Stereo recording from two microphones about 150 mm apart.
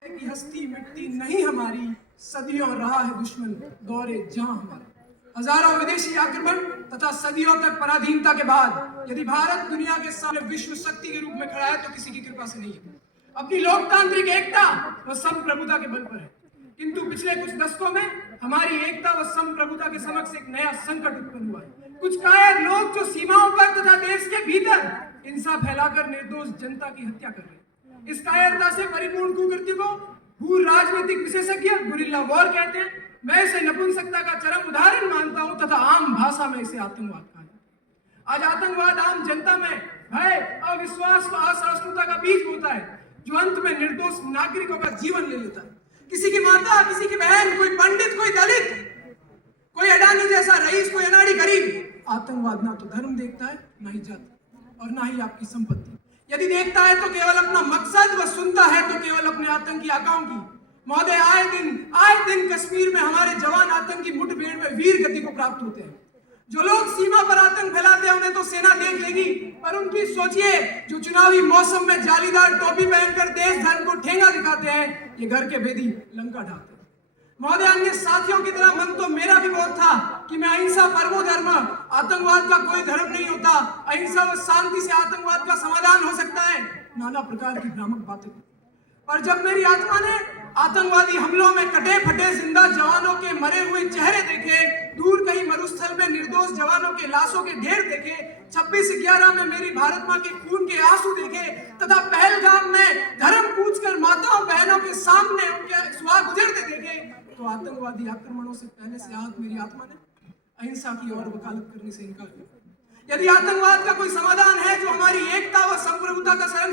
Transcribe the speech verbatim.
की हस्ती मिटती नहीं हमारी, सदियों रहा है दुश्मन दौरे जहां हमारे। हजारों विदेशी आक्रमण तथा सदियों तक पराधीनता के बाद यदि भारत दुनिया के सामने विश्व शक्ति के रूप में खड़ा है तो किसी की कृपा से नहीं है। अपनी लोकतांत्रिक एकता व संप्रभुता के बल पर है, किंतु पिछले कुछ दशकों में हमारी एकता व संप्रभुता के समक्ष एक नया संकट उत्पन्न हुआ है। कुछ कायर लोग जो सीमाओं पर तथा देश के भीतर हिंसा फैलाकर निर्दोष जनता की हत्या कर रहे हैं। इस कायरता से परिपूर्ण कुकृत्य को भू राजनीतिक विशेषज्ञ गुरिल्ला वॉर कहते हैं। मैं इसे नपुंसकता का चरम उदाहरण मानता हूं तथा आम भाषा में इसे आतंकवाद कहा जाता है। आज आतंकवाद आम जनता में भय, अविश्वास व असहिष्णुता का बीज बोता है, जो अंत में निर्दोष नागरिकों का जीवन ले लेता है। किसी की माता, किसी की बहन, कोई पंडित, कोई दलित, कोई अडानी जैसा रईस, कोई अनाड़ी गरीब। आतंकवाद ना तो धर्म देखता है, ना ही जाति और ना ही आपकी संपत्ति। यदि देखता है तो केवल अपना मकसद व सुनता है तो केवल अपने आतंकी आकाओं की। महोदय, आए दिन आए दिन कश्मीर में हमारे जवान आतंकी मुठभेड़ में वीर गति को प्राप्त होते हैं। जो लोग सीमा पर आतंक फैलाते हैं उन्हें तो सेना देख लेगी, पर उनकी सोचिए जो चुनावी मौसम में जालीदार टोपी पहनकर देश धर्म को ठेंगा दिखाते हैं, ये घर के भेदी लंका ढाते हैं। महोदय, अन्य साथियों की तरह मन तो मेरा भी बहुत था कि मैं अहिंसा परमो धर्म, आतंकवाद का कोई धर्म नहीं होता, अहिंसा व शांति से आतंकवाद का समाधान हो सकता है, नाना प्रकार की भ्रामक बातें। पर जब मेरी आत्मा ने आतंकवादी हमलों में कटे फटे जिंदा जवानों के मरे हुए चेहरे देखे, दूर कहीं मरुस्थल में निर्दोष जवानों के लाशों के ढेर देखे, छब्बीस ग्यारह में मेरी भारत माँ के खून के आंसू देखे तथा पहलगाम में धर्म पूछकर माताओं बहनों के सामने उनके सुहाग गुजरते देखे, तो आतंकवादी आक्रमणों से पहले से आहत मेरी आत्मा ने अहिंसा की ओर वकालत करने से इनकार किया। यदि आतंकवाद का कोई समाधान है जो हमारी एकता व संप्रभुता का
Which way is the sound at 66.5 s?
50° left (ahead or behind).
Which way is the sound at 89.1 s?
50° left (ahead or behind).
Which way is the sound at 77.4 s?
45° left (ahead or behind).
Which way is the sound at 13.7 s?
55° left (ahead or behind).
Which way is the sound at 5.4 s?
50° left (ahead or behind).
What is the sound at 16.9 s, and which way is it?
A man's voice, 55° left (ahead or behind).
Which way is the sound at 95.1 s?
50° left (ahead or behind).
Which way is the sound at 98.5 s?
50° left (ahead or behind).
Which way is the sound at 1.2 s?
50° left (ahead or behind).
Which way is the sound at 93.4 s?
50° left (ahead or behind).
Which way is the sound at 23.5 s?
60° left (ahead or behind).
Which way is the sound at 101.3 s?
50° left (ahead or behind).